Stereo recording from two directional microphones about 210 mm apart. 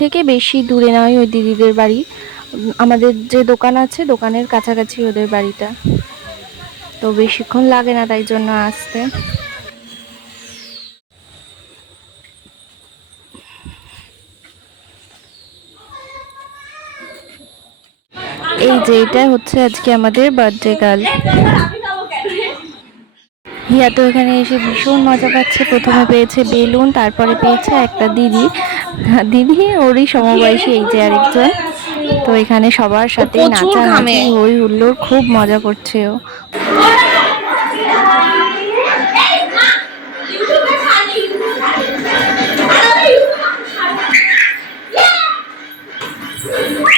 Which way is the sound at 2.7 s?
50° right (ahead or behind).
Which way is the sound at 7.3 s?
45° right (ahead or behind).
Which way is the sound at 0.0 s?
50° right (ahead or behind).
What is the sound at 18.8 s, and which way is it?
Speech, 55° right (ahead or behind).